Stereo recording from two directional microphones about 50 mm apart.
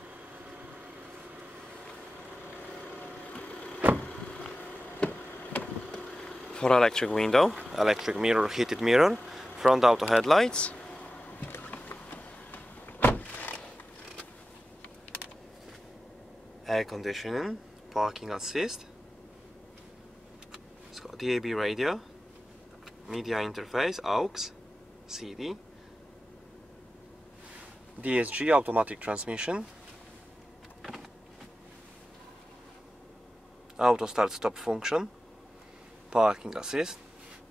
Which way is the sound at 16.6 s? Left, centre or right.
Centre.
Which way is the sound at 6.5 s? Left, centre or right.
Centre.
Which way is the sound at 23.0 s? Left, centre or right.
Centre.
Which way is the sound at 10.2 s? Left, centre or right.
Centre.